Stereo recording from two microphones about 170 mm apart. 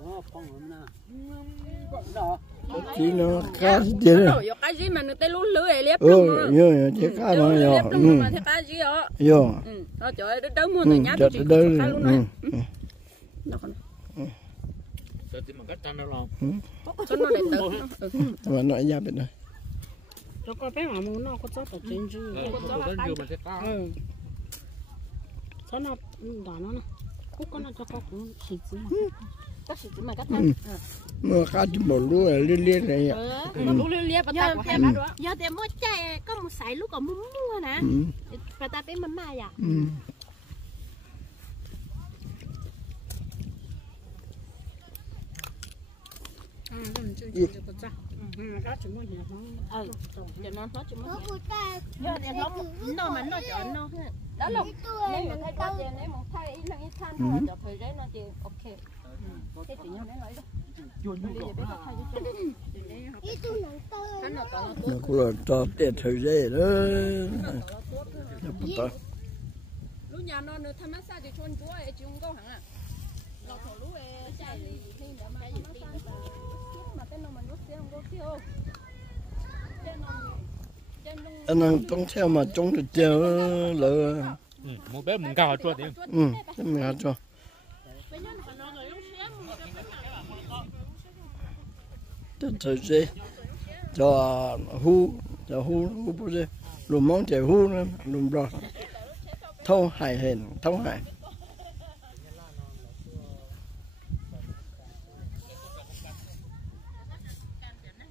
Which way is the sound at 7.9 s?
55° right (ahead or behind).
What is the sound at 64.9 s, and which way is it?
Speech, 25° left (ahead or behind).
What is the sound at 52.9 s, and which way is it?
Speech, 30° left (ahead or behind).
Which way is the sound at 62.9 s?
60° left (ahead or behind).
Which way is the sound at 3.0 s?
10° left (ahead or behind).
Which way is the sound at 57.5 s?
30° right (ahead or behind).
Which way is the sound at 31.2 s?
50° left (ahead or behind).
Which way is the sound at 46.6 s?
70° left (ahead or behind).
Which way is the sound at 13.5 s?
75° right (ahead or behind).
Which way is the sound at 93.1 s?
60° right (ahead or behind).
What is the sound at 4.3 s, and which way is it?
Speech, 90° right.